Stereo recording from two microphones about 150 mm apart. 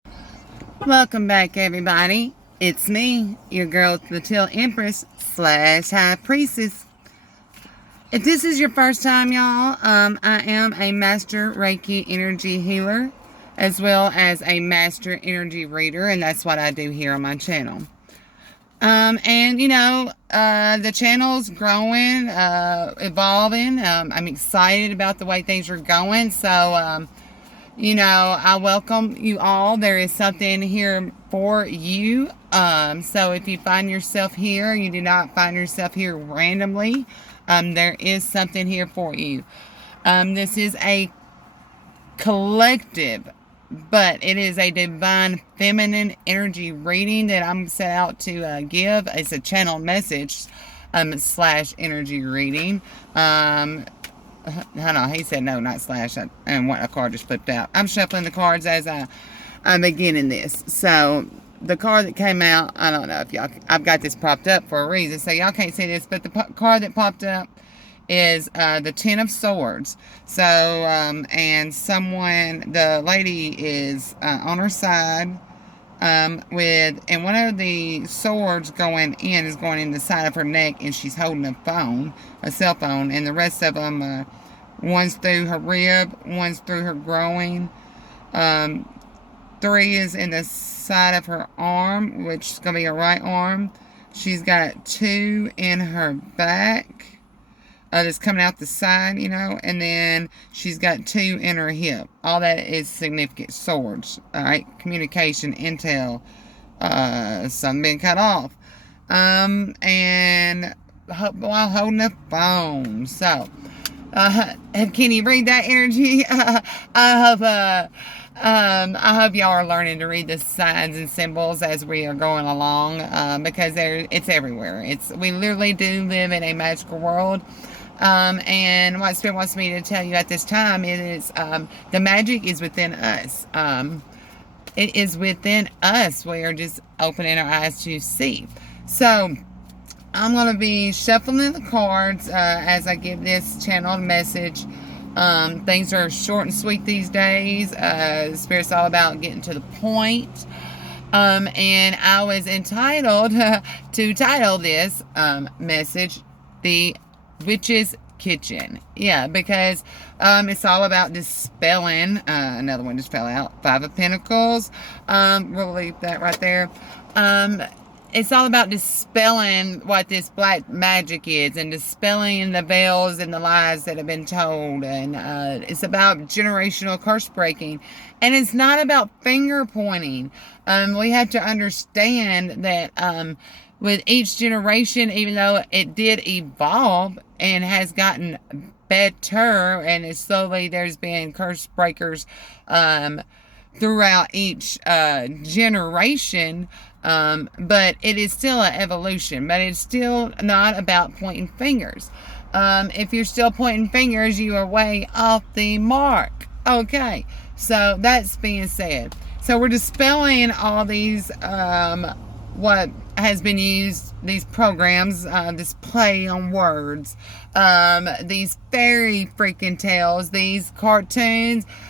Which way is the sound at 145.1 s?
80° left.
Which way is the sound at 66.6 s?
70° left (ahead or behind).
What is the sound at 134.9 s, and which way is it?
Speech, 70° left (ahead or behind).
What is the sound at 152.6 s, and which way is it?
Speech, 70° left (ahead or behind).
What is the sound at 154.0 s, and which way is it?
Speech, 65° left (ahead or behind).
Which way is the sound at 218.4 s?
75° left (ahead or behind).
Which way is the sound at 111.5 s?
75° left (ahead or behind).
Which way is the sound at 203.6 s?
70° left (ahead or behind).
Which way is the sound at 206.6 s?
75° left (ahead or behind).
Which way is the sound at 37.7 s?
65° left (ahead or behind).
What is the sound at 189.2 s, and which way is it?
Speech, 70° left (ahead or behind).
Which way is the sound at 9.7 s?
70° left (ahead or behind).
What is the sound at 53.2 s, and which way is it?
Speech, 70° left (ahead or behind).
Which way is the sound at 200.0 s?
70° left (ahead or behind).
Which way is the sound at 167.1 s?
70° left (ahead or behind).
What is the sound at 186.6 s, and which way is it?
Speech, 70° left (ahead or behind).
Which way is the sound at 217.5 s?
70° left (ahead or behind).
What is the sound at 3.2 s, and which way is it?
Speech, 10° right (ahead or behind).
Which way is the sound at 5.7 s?
75° left (ahead or behind).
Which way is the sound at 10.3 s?
15° right (ahead or behind).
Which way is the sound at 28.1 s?
70° left (ahead or behind).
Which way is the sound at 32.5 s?
70° left (ahead or behind).